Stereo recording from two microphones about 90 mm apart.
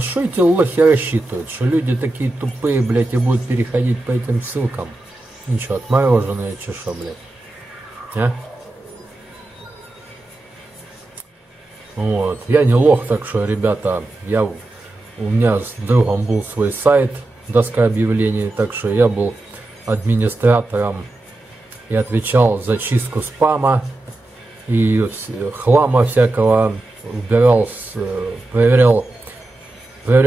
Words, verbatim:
Что эти лохи рассчитывают? Что люди такие тупые, блядь, и будут переходить по этим ссылкам? Ничего, отмороженные, че шо, блядь? А? Вот. Я не лох, так что, ребята, я, у меня с другом был свой сайт, доска объявлений, так что я был администратором и отвечал за чистку спама и хлама всякого, убирал, проверял, проверял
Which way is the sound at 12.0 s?
15° right (ahead or behind).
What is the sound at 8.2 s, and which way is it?
Speech, 20° right (ahead or behind).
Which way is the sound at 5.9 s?
20° right (ahead or behind).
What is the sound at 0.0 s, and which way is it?
Speech, 20° right (ahead or behind).